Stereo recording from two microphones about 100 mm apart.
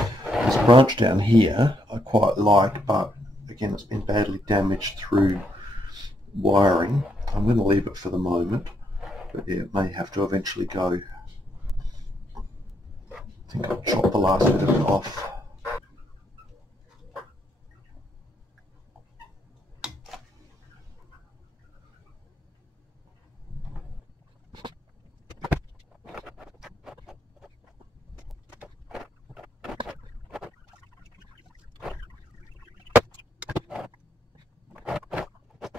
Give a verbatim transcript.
This branch down here I quite like, but again it's been badly damaged through wiring. I'm going to leave it for the moment, but yeah, it may have to eventually go. I think I'll chop the last bit of it off.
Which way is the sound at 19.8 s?
Centre (ahead or behind).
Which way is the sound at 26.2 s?
5° right (ahead or behind).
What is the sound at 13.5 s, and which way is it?
Speech, 45° right (ahead or behind).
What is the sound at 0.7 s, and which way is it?
Speech, 50° right (ahead or behind).